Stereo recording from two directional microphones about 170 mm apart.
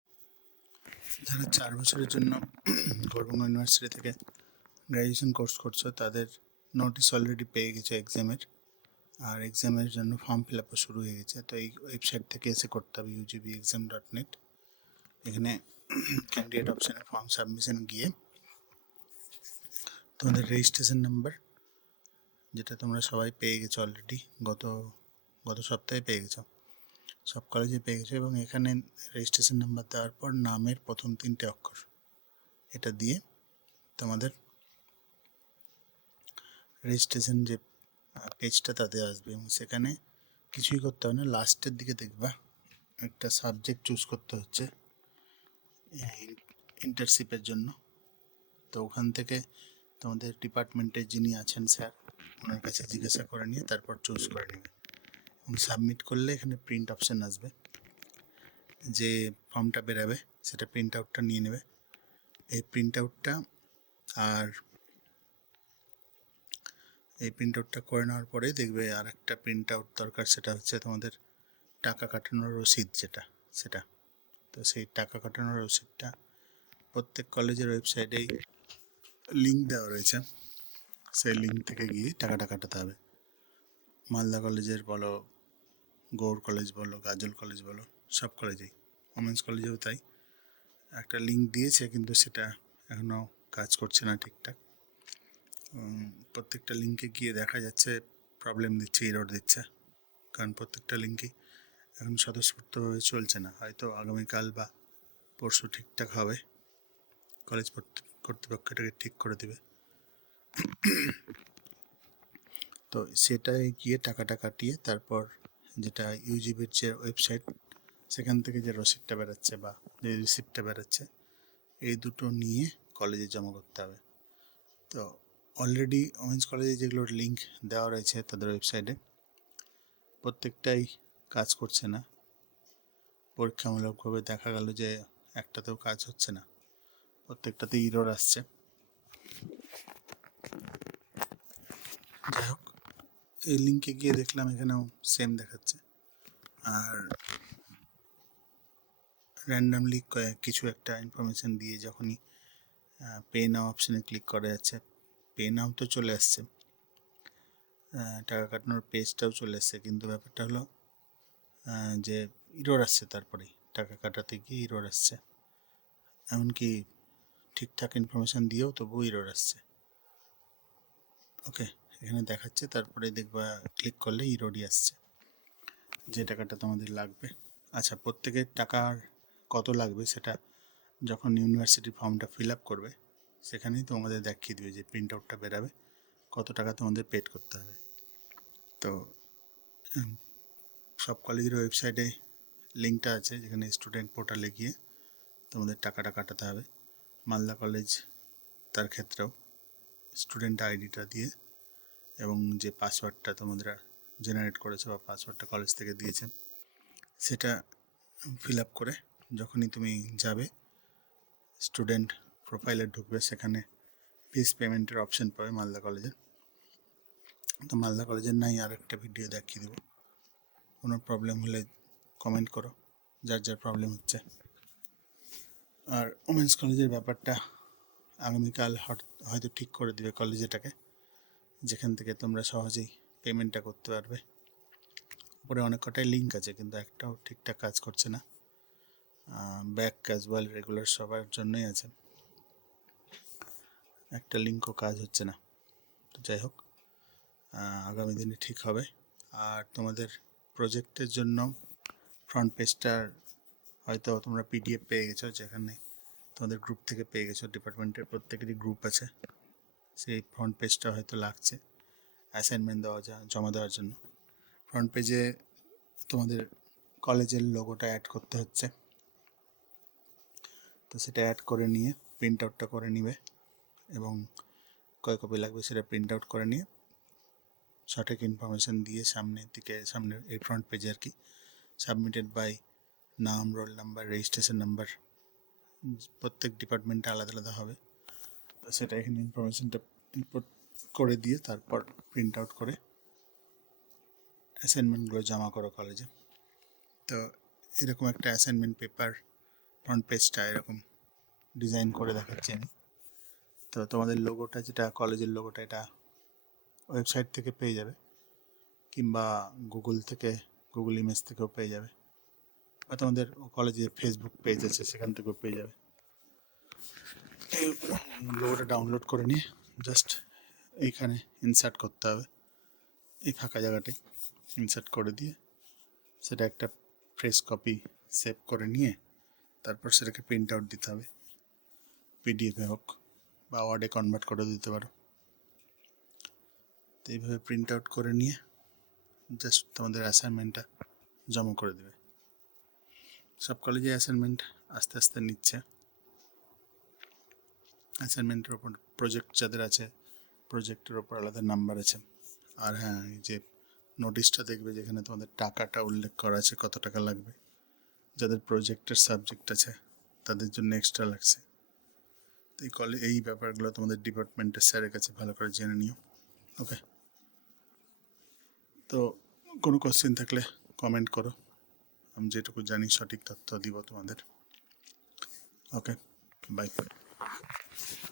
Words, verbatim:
যারা চার বছরের জন্য গৌড়বঙ্গ ইউনিভার্সিটি থেকে গ্র্যাজুয়েশন কোর্স করছো তাদের নোটিশ অলরেডি পেয়ে গেছে এক্সামের, আর এক্সামের জন্য ফর্ম ফিল আপও শুরু হয়ে গেছে। তো এই ওয়েবসাইট থেকে এসে করতে হবে ইউজিবি এক্সাম ডট নেট। এখানে ক্যান্ডিডেট অপশানে ফর্ম সাবমিশন গিয়ে তোমাদের রেজিস্ট্রেশন নাম্বার, যেটা তোমরা সবাই পেয়ে গেছো অলরেডি, গত গত সপ্তাহে পেয়ে গেছো, সব কলেজে পেয়ে গেছো, এবং এখানে রেজিস্ট্রেশন নাম্বার দেওয়ার পর নামের প্রথম তিনটে অক্ষর এটা দিয়ে তোমাদের রেজিস্ট্রেশন যে পেজটা তাতে আসবে, এবং সেখানে কিছুই করতে হবে না। লাস্টের দিকে দেখবা একটা সাবজেক্ট চুজ করতে হচ্ছে ইন্টার্নশিপের জন্য। তো ওখান থেকে তোমাদের ডিপার্টমেন্টের যিনি আছেন স্যার, ওনার কাছে জিজ্ঞাসা করে নিয়ে তারপর চুজ করে নেবে, এবং সাবমিট করলে এখানে প্রিন্ট অপশান আসবে, যে ফর্মটা বেরাবে সেটা প্রিন্ট আউটটা নিয়ে নেবে। এই প্রিন্ট আউটটা আর এই প্রিন্ট আউটটা করে নেওয়ার পরে দেখবে আর একটা প্রিন্ট আউট দরকার, সেটা হচ্ছে তোমাদের টাকা কাটানোর রসিদ, যেটা সেটা তো সেই টাকা কাটানোর রসিদটা প্রত্যেক কলেজের ওয়েবসাইটেই লিঙ্ক দেওয়া রয়েছে, সেই লিঙ্ক থেকে গিয়ে টাকাটা কাটাতে হবে। মালদা কলেজের বলো, গৌড় কলেজ বলো, গাজল কলেজ বলো, সব কলেজেই, ওমেন্স কলেজেও তাই একটা লিঙ্ক দিয়েছে, কিন্তু সেটা এখনও কাজ করছে না ঠিকঠাক। প্রত্যেকটা লিঙ্কে গিয়ে দেখা যাচ্ছে প্রবলেম দিচ্ছে, এরর দিচ্ছে, কারণ প্রত্যেকটা লিঙ্কই এখন স্বতঃস্ফূর্তভাবে চলছে না। হয়তো আগামীকাল বা পরশু ঠিকঠাক হবে, কলেজ কর্তৃপক্ষ এটাকে ঠিক করে দেবে। তো সেটাই গিয়ে টাকাটা কাটিয়ে তারপর যেটা ইউজিবির যে ওয়েবসাইট, সেখান থেকে যে রসিদটা বেরোচ্ছে বা যে রিসিপ্টটা বেরোচ্ছে, এই দুটো নিয়ে কলেজে জমা করতে হবে। তো অলরেডি ওমেন্স কলেজে যেগুলোর লিঙ্ক দেওয়া রয়েছে তাদের ওয়েবসাইটে, প্রত্যেকটাই কাজ করছে না। পরীক্ষামূলকভাবে দেখা গেল যে একটাতেও কাজ হচ্ছে না, প্রত্যেকটাতে ইরর আসছে। যাই হোক, এই লিঙ্কে গিয়ে দেখলাম এখানেও সেম দেখাচ্ছে, আর র্যান্ডামলি কিছু একটা ইনফরমেশান দিয়ে যখনই পে নাও অপশানে ক্লিক করা যাচ্ছে, পে নাও তো চলে আসছে, টাকা কাটানোর পেজটাও চলে আসছে, কিন্তু ব্যাপারটা হলো যে ইরর আসছে, তারপরেই টাকা কাটাতে গিয়ে ইরর আসছে, এমনকি ঠিকঠাক ইনফরমেশান দিয়েও তবুও ইরর আসছে। ওকে, এখানে দেখাচ্ছে, তারপরে দেখবা ক্লিক করলে ইররই আসছে, যে টাকাটা তোমাদের লাগবে। আচ্ছা, প্রত্যেকের টাকার কত লাগবে সেটা যখন ইউনিভার্সিটি ফর্মটা ফিল আপ করবে সেখানেই তোমাদের দেখিয়ে দেবে, যে প্রিন্ট আউটটা বেরাবে কত টাকা তোমাদের পেড করতে হবে। তো সব কলেজের ওয়েবসাইটে লিঙ্কটা আছে, যেখানে স্টুডেন্ট পোর্টালে গিয়ে তোমাদের টাকাটা কাটাতে হবে। মালদা কলেজ তার ক্ষেত্রেও স্টুডেন্ট আইডিটা দিয়ে এবং যে পাসওয়ার্ডটা তোমাদের জেনারেট করেছে বা পাসওয়ার্ডটা কলেজ থেকে দিয়েছে সেটা ফিল আপ করে যখনই তুমি যাবে স্টুডেন্ট প্রোফাইলে ঢুকবে, সেখানে ফিস পেমেন্টের অপশান পাবে মালদা কলেজের। তো মালদা কলেজের নাই আর একটা ভিডিও দেখিয়ে দেবো। কোনো প্রবলেম হলে কমেন্ট করো, যার যার প্রবলেম হচ্ছে। আর ওমেন্স কলেজের ব্যাপারটা আগামীকাল হয়তো ঠিক করে দেবে কলেজ এটাকে, যেখান থেকে তোমরা সহজেই পেমেন্টটা করতে পারবে। উপরে অনেক কটাই লিঙ্ক আছে কিন্তু একটাও ঠিকঠাক কাজ করছে না। ব্যাক ক্যাজুয়াল রেগুলার সবার জন্যই আছে, একটা লিঙ্কও কাজ হচ্ছে না। তো যাই হোক, আগামী দিনে ঠিক হবে। আর তোমাদের প্রজেক্টের জন্য ফ্রন্ট পেজটার হয়তো তোমরা পিডিএফ পেয়ে গেছো, যেখানে তোমাদের গ্রুপ থেকে পেয়ে গেছো। ডিপার্টমেন্টের প্রত্যেকেরই গ্রুপ আছে, সেই ফ্রন্ট পেজটা হয়তো লাগছে অ্যাসাইনমেন্ট দেওয়া যা জমা দেওয়ার জন্য। ফ্রন্ট পেজে তোমাদের কলেজের লোগোটা অ্যাড করতে হচ্ছে, তো সেটা অ্যাড করে নিয়ে প্রিন্ট আউটটা করে নিবে এবং কয় কপি লাগবে সেটা প্রিন্ট আউট করে নিয়ে সঠিক ইনফরমেশান দিয়ে সামনের দিকে সামনের এই ফ্রন্ট পেজে আর কি সাবমিটেড বাই নাম, রোল নাম্বার, রেজিস্ট্রেশন নাম্বার, প্রত্যেক ডিপার্টমেন্টে আলাদা আলাদা হবে। তো সেটা এখানে ইনফরমেশানটা ইনপুট করে দিয়ে তারপর প্রিন্ট আউট করে অ্যাসাইনমেন্টগুলো জমা করো কলেজে। তো এরকম একটা অ্যাসাইনমেন্ট পেপার ফ্রন্ট পেজটা এরকম ডিজাইন করে দেখাচ্ছি আমি। তো তোমাদের লোগোটা, যেটা কলেজের লোগোটা, এটা ওয়েবসাইট থেকে পেয়ে যাবে কিংবা গুগল থেকে গুগল ইমেজ থেকেও পেয়ে যাবে, বা তোমাদের কলেজে ফেসবুক পেজ আছে সেখান থেকেও পেয়ে যাবে। এই লোগোটা ডাউনলোড করে নিয়ে জাস্ট এইখানে ইনসার্ট করতে হবে, এই ফাঁকা জায়গাটায় ইনসার্ট করে দিয়ে সেটা একটা ফ্রেশ কপি সেভ করে নিয়ে তারপর সেটাকে প্রিন্ট আউট দিতে হবে। পিডিএফে হোক বা ওয়ার্ডে কনভার্ট করে দিতে পারো। তো এইভাবে প্রিন্ট আউট করে নিয়ে জাস্ট তোমাদের অ্যাসাইনমেন্টটা জমা করে দেবে। সব কলেজে অ্যাসাইনমেন্ট আস্তে আস্তে নিচ্ছে। অ্যাসাইনমেন্টের ওপর প্রজেক্ট যাদের আছে প্রজেক্টের ওপর আলাদা নাম্বার আছে। আর হ্যাঁ, এই যে নোটিশটা দেখবে যেখানে তোমাদের টাকাটা উল্লেখ করা আছে, কত টাকা লাগবে। যাদের প্রজেক্টের সাবজেক্ট আছে তাদের জন্য এক্সট্রা লাগছে। তো এই কলেজ এই ব্যাপারগুলো তোমাদের ডিপার্টমেন্টের স্যারের কাছে ভালো করে জেনে নিও। ওকে, তো কোনো কোশ্চেন থাকলে কমেন্ট করো, আমি যেটুকু জানি সঠিক তথ্য দিব তোমাদের। ওকে, বাই।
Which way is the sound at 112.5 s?
30° left (ahead or behind).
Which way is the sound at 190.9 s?
65° left (ahead or behind).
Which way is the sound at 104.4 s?
55° left (ahead or behind).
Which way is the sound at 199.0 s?
60° left (ahead or behind).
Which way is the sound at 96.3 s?
85° left.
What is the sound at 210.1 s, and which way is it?
Speech, 55° left (ahead or behind).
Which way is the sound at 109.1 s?
65° left (ahead or behind).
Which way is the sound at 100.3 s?
90° left.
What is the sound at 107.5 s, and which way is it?
Speech, 80° left.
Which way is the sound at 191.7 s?
50° left (ahead or behind).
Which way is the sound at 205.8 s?
80° left.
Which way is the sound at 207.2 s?
45° left (ahead or behind).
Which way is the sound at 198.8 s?
75° left (ahead or behind).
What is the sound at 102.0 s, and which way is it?
Speech, 75° left (ahead or behind).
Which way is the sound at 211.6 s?
45° left (ahead or behind).